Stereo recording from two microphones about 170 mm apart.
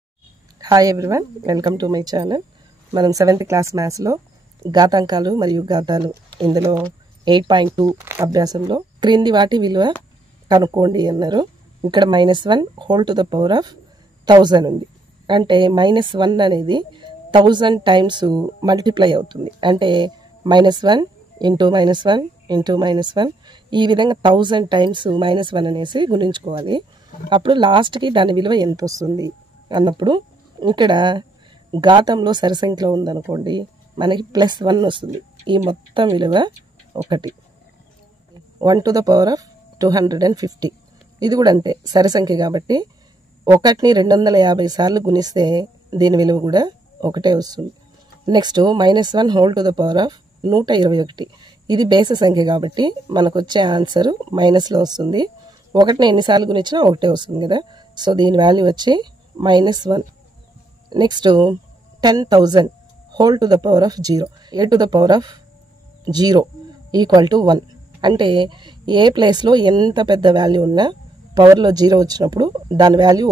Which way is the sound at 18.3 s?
25° right (ahead or behind).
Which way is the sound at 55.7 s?
25° right (ahead or behind).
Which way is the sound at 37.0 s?
25° right (ahead or behind).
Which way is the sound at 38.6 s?
20° right (ahead or behind).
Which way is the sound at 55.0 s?
25° right (ahead or behind).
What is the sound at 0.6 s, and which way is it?
Speech, 20° right (ahead or behind).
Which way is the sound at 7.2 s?
25° right (ahead or behind).